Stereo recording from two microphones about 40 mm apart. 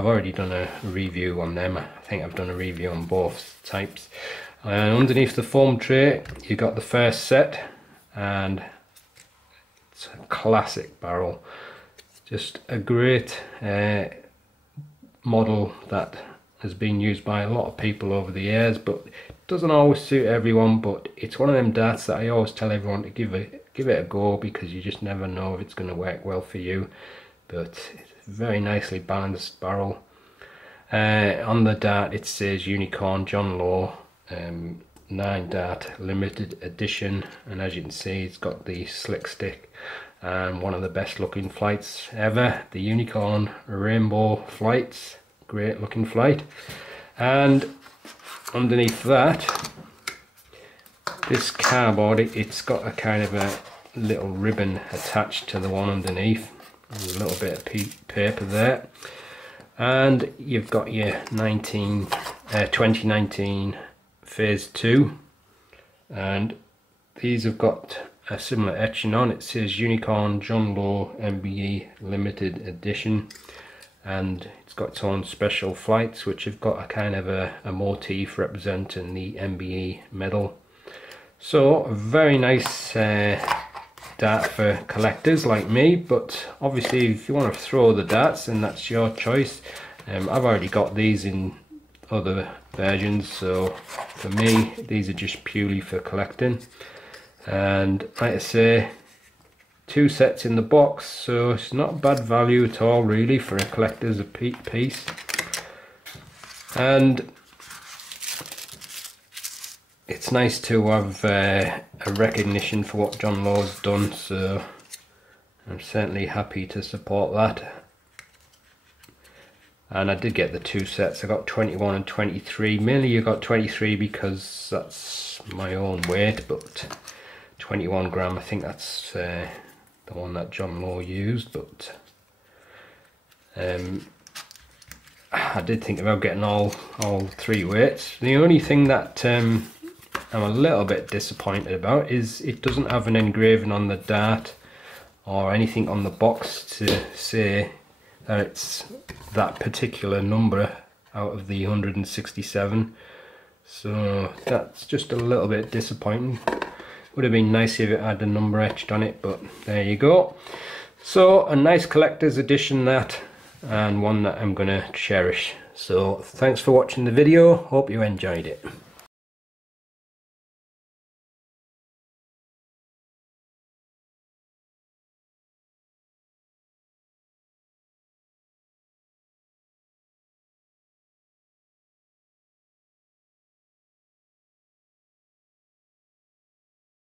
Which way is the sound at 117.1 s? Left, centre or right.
Centre.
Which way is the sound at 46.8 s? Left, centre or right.
Centre.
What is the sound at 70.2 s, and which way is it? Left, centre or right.
Speech, centre.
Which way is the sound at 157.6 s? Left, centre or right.
Centre.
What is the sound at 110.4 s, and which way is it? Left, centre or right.
Speech, centre.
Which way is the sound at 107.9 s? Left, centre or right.
Centre.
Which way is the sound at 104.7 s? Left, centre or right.
Centre.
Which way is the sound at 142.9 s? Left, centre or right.
Centre.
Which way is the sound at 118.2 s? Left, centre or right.
Centre.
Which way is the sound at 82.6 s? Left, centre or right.
Centre.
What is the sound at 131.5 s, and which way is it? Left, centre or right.
Speech, centre.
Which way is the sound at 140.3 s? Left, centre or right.
Centre.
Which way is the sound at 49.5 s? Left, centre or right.
Centre.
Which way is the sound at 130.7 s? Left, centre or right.
Centre.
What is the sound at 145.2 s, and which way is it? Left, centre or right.
Speech, right.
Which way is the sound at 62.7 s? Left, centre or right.
Centre.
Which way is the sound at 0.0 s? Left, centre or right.
Centre.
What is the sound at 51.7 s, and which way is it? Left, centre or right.
Speech, centre.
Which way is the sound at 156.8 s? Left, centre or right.
Centre.